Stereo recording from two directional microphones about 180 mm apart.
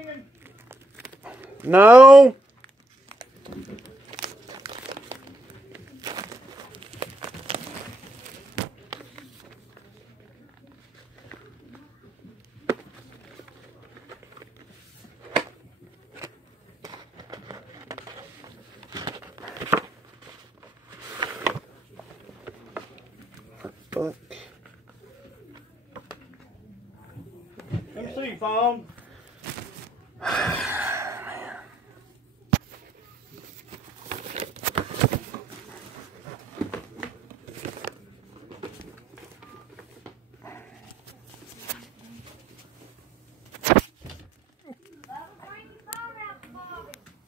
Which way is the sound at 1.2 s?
10° right (ahead or behind).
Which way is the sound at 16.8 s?
20° right (ahead or behind).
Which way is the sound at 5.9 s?
20° right (ahead or behind).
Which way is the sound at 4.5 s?
20° right (ahead or behind).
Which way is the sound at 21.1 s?
15° right (ahead or behind).